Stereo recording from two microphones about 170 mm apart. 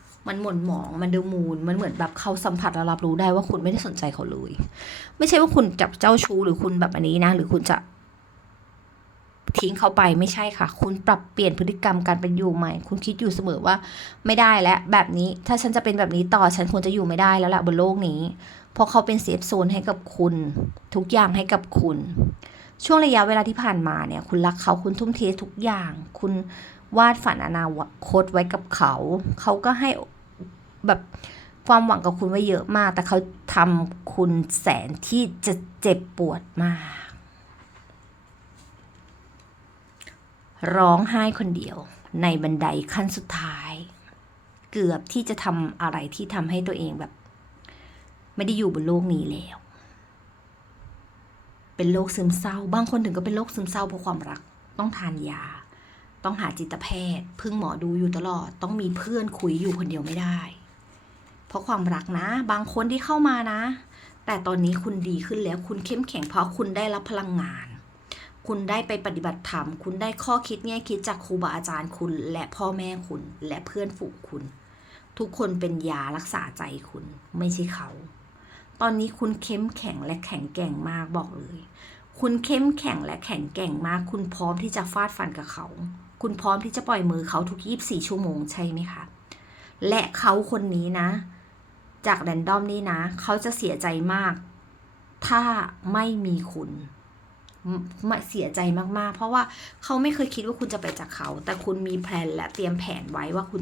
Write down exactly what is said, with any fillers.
มันหม่นหมองมันดูมูนมันเหมือนแบบเขาสัมผัสและรับรู้ได้ว่าคุณไม่ได้สนใจเขาเลยไม่ใช่ว่าคุณจับเจ้าชู้หรือคุณแบบอันนี้นะหรือคุณจะทิ้งเขาไปไม่ใช่ค่ะคุณปรับเปลี่ยนพฤติกรรมการเป็นอยู่ใหม่คุณคิดอยู่เสมอว่าไม่ได้แล้วแบบนี้ถ้าฉันจะเป็นแบบนี้ต่อฉันควรจะอยู่ไม่ได้แล้วแหละบนโลกนี้เพราะเขาเป็นเซฟโซนให้กับคุณทุกอย่างให้กับคุณช่วงระยะเวลาที่ผ่านมาเนี่ยคุณรักเขาคุณทุ่มเททุกอย่างคุณวาดฝันอนาคตไว้กับเขาเขาก็ให้แบบความหวังกับคุณไว้เยอะมากแต่เขาทำคุณแสนที่จะเจ็บปวดมากร้องไห้คนเดียวในบันไดขั้นสุดท้ายเกือบที่จะทำอะไรที่ทำให้ตัวเองแบบไม่ได้อยู่บนโลกนี้แล้วเป็นโรคซึมเศร้าบางคนถึงก็เป็นโรคซึมเศร้าเพราะความรักต้องทานยาต้องหาจิตแพทย์พึ่งหมอดูอยู่ตลอดต้องมีเพื่อนคุยอยู่คนเดียวไม่ได้เพราะความรักนะบางคนที่เข้ามานะแต่ตอนนี้คุณดีขึ้นแล้วคุณเข้มแข็งเพราะคุณได้รับพลังงานคุณได้ไปปฏิบัติธรรมคุณได้ข้อคิดแง่คิดจากครูบาอาจารย์คุณและพ่อแม่คุณและเพื่อนฝูงคุณทุกคนเป็นยารักษาใจคุณไม่ใช่เขาตอนนี้คุณเข้มแข็งและแข็งแกร่งมากบอกเลยคุณเข้มแข็งและแข็งแกร่งมากคุณพร้อมที่จะฟาดฟันกับเขาคุณพร้อมที่จะปล่อยมือเขาทุกยี่สิบสี่ชั่วโมงใช่ไหมคะและเขาคนนี้นะจากแรนดอมนี่นะเขาจะเสียใจมากถ้าไม่มีคุณเสียใจมากๆเพราะว่าเขาไม่เคยคิดว่าคุณจะไปจากเขาแต่คุณมีแพลนและเตรียมแผนไว้ว่าคุณ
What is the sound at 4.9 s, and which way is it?
Speech, 40° right (ahead or behind).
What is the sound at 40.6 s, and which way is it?
A woman's voice, 10° right (ahead or behind).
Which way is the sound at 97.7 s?
20° right (ahead or behind).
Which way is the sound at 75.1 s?
Centre (ahead or behind).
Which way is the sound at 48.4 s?
Centre (ahead or behind).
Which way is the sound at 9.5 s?
40° right (ahead or behind).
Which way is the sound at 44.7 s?
Centre (ahead or behind).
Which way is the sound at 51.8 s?
10° left (ahead or behind).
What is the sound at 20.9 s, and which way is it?
A woman's voice, 30° right (ahead or behind).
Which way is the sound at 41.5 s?
10° right (ahead or behind).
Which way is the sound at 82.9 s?
10° right (ahead or behind).